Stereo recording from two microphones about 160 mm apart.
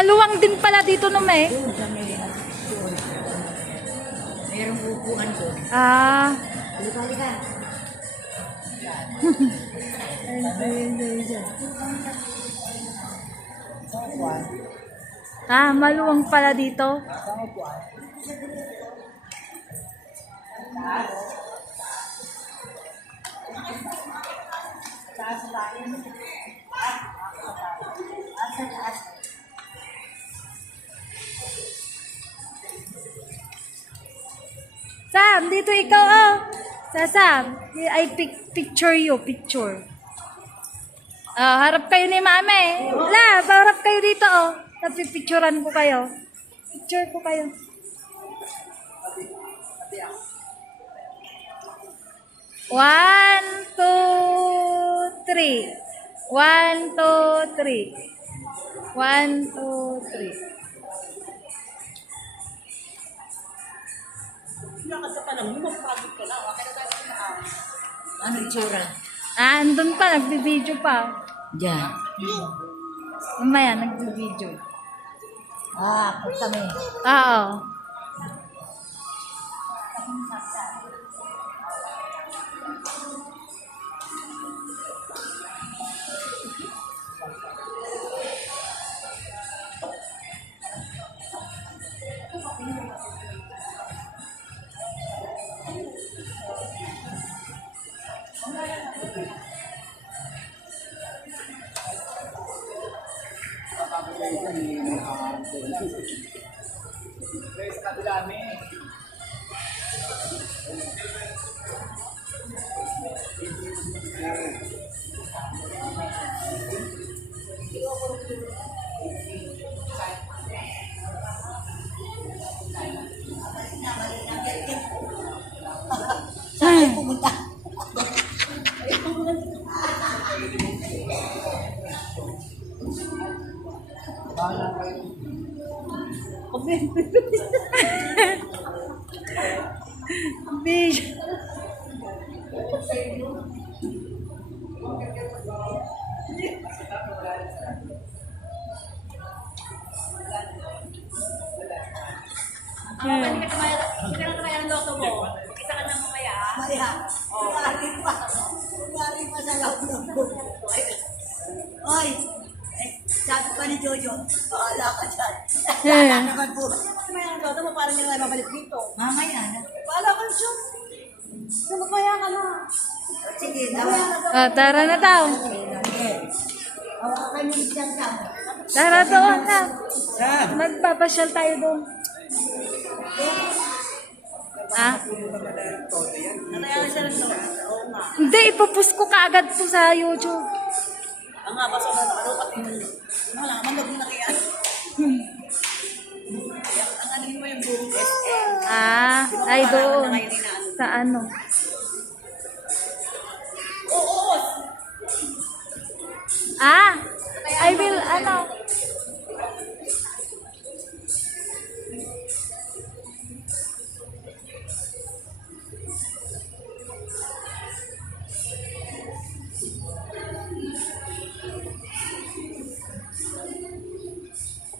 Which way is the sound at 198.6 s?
5° left (ahead or behind).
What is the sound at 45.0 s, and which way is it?
Child singing, 5° left (ahead or behind).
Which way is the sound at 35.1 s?
10° left (ahead or behind).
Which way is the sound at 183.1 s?
35° left (ahead or behind).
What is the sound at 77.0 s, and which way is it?
Speech, centre (ahead or behind).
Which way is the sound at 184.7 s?
Centre (ahead or behind).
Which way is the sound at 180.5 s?
5° left (ahead or behind).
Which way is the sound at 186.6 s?
85° left.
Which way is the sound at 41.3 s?
Centre (ahead or behind).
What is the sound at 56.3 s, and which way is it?
A woman's voice, 5° left (ahead or behind).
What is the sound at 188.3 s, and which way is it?
A woman's voice, 10° left (ahead or behind).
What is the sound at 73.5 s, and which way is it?
A woman's voice, 10° right (ahead or behind).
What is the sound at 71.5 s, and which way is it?
Speech, 35° left (ahead or behind).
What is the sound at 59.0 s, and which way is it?
A woman's voice, 5° left (ahead or behind).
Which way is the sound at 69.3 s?
5° right (ahead or behind).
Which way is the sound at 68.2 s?
80° left.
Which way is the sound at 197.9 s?
20° left (ahead or behind).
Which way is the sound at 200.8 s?
5° left (ahead or behind).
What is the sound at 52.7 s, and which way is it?
Child singing, 5° left (ahead or behind).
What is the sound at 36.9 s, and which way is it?
A woman's voice, 5° left (ahead or behind).